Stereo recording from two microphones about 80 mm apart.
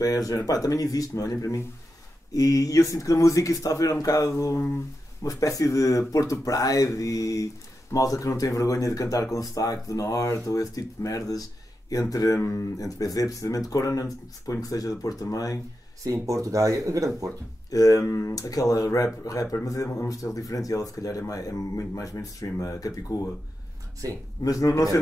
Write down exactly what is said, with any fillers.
género, pá, também existe, meu, olhem para mim. E, e eu sinto que na música isso está a ver um bocado um, uma espécie de Porto Pride e malta que não tem vergonha de cantar com sotaque do Norte ou esse tipo de merdas entre, entre P Z, precisamente Coronant, suponho que seja do Porto também. Sim, Porto Gaia, grande Porto. Um, aquela rap, rapper, mas é um estilo diferente e ela se calhar é, mais, é muito mais mainstream, a Capicua. Sim. Mas não, não é. Sendo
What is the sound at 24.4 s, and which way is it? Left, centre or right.
Speech, left.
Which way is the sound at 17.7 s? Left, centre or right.
Left.